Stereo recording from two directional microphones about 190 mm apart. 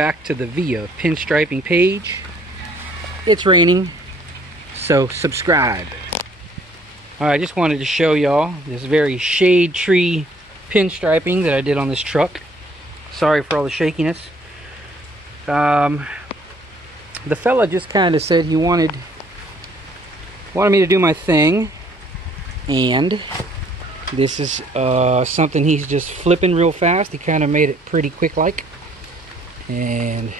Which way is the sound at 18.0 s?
30° right (ahead or behind).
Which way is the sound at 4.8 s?
15° right (ahead or behind).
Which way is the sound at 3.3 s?
25° right (ahead or behind).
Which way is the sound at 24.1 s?
40° right (ahead or behind).